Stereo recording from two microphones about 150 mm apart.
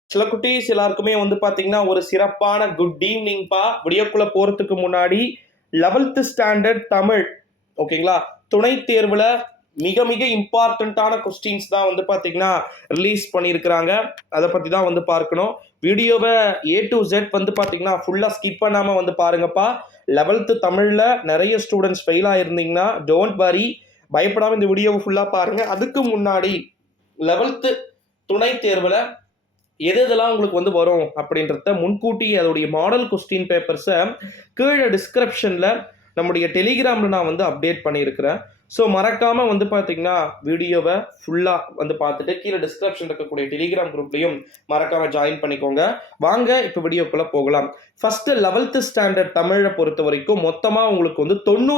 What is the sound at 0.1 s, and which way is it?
Speech, 25° left (ahead or behind).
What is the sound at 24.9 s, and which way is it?
Speech, 30° left (ahead or behind).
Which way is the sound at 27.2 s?
40° left (ahead or behind).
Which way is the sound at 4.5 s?
10° left (ahead or behind).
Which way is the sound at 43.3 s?
45° left (ahead or behind).